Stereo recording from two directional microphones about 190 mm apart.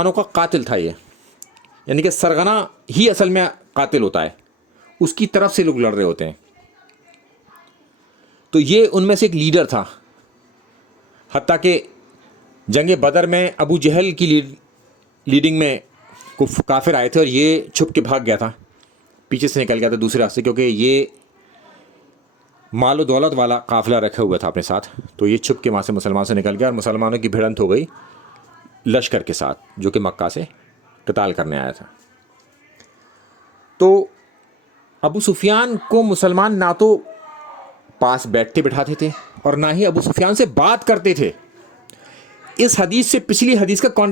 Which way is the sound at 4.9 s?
50° right (ahead or behind).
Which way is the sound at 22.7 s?
40° right (ahead or behind).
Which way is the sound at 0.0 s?
40° right (ahead or behind).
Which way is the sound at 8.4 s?
35° right (ahead or behind).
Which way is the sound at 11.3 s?
35° right (ahead or behind).